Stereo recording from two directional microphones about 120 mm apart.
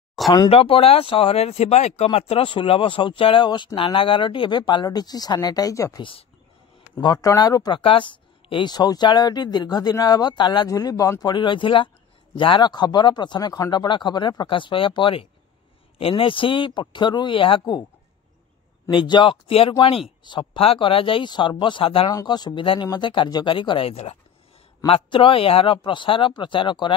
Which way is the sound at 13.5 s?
35° left (ahead or behind).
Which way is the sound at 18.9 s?
45° left (ahead or behind).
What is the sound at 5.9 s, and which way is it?
Speech, 45° left (ahead or behind).